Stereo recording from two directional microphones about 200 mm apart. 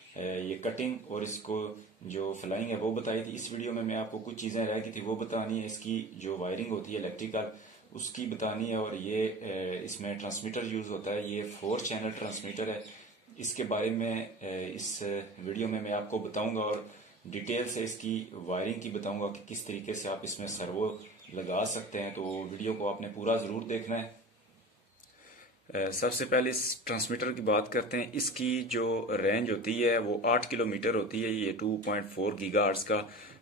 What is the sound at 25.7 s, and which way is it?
Speech, 45° left (ahead or behind).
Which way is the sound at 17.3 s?
35° left (ahead or behind).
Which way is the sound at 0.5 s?
35° left (ahead or behind).